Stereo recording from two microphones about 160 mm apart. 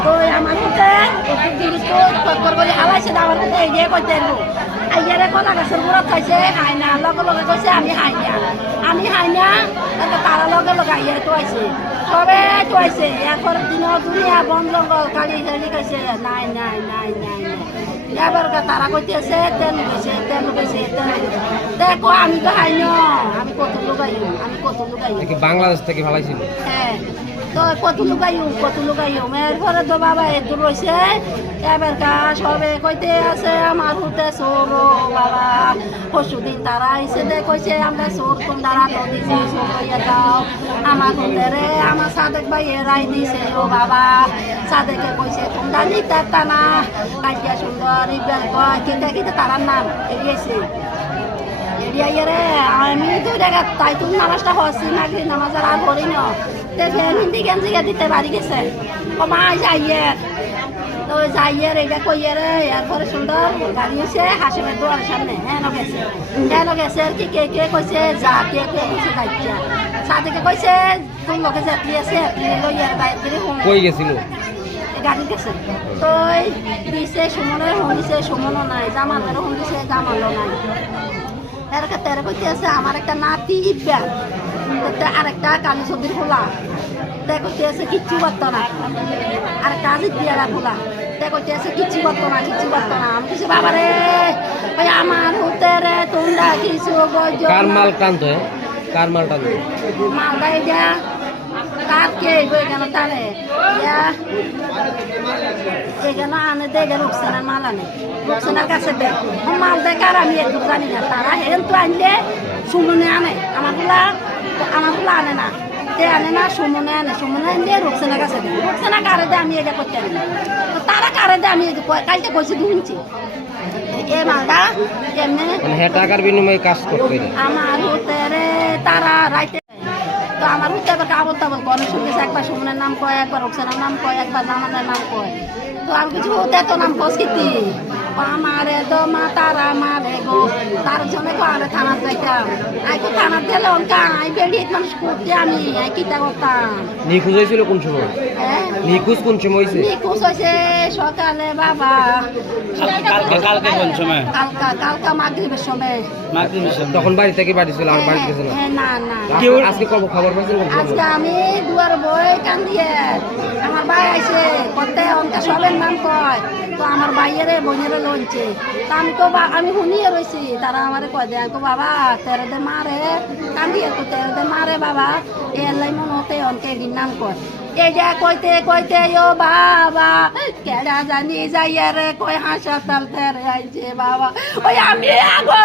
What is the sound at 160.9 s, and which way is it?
Speech, 20° left (ahead or behind).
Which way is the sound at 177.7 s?
15° left (ahead or behind).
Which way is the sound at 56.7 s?
20° left (ahead or behind).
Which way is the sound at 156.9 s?
80° left.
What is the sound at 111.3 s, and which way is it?
A woman's voice, 15° left (ahead or behind).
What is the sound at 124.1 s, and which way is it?
A woman's voice, 15° left (ahead or behind).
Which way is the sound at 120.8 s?
20° left (ahead or behind).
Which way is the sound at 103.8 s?
15° left (ahead or behind).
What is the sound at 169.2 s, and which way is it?
Speech, 20° left (ahead or behind).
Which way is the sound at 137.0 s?
55° left (ahead or behind).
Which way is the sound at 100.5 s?
15° left (ahead or behind).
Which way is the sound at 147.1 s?
90° left.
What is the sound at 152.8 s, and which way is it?
Speech, 45° left (ahead or behind).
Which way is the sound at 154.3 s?
20° left (ahead or behind).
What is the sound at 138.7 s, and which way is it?
A woman's voice, 25° left (ahead or behind).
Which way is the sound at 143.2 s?
15° left (ahead or behind).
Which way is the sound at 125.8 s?
55° left (ahead or behind).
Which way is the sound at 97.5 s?
90° left.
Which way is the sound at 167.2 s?
20° left (ahead or behind).